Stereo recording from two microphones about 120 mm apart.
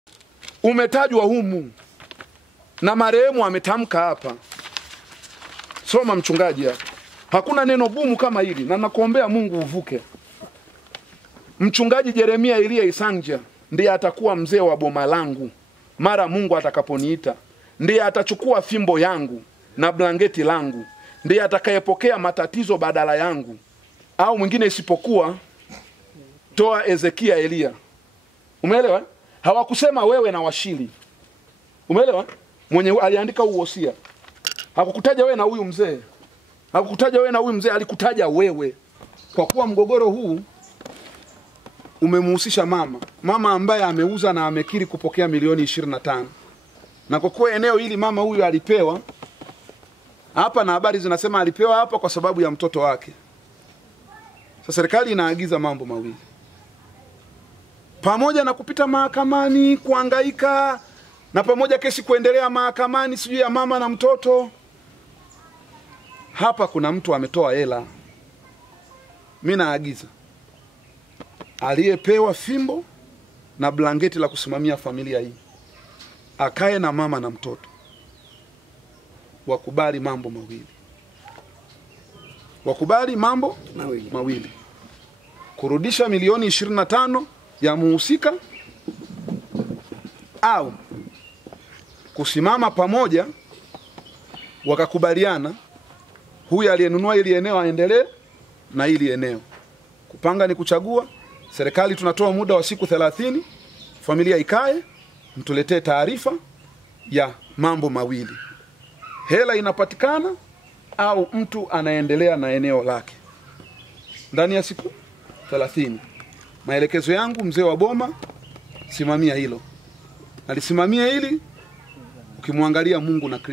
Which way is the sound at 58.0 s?
5° left (ahead or behind).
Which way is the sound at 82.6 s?
5° left (ahead or behind).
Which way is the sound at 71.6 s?
5° left (ahead or behind).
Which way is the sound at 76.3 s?
5° left (ahead or behind).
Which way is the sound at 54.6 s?
5° left (ahead or behind).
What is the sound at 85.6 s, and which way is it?
Speech, 5° left (ahead or behind).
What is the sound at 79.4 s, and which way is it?
Speech, 5° left (ahead or behind).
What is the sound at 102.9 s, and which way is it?
Speech, 5° left (ahead or behind).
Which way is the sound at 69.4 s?
5° left (ahead or behind).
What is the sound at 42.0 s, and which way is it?
A man's voice, 5° left (ahead or behind).